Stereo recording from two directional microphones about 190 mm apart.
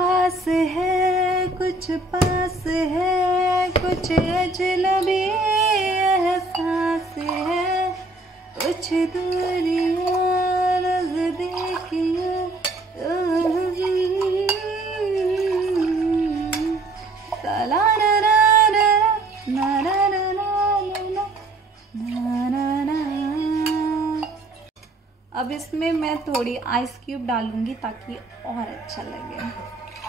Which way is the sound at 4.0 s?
Centre (ahead or behind).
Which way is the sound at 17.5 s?
Centre (ahead or behind).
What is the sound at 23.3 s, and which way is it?
Music, 15° left (ahead or behind).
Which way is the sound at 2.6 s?
Centre (ahead or behind).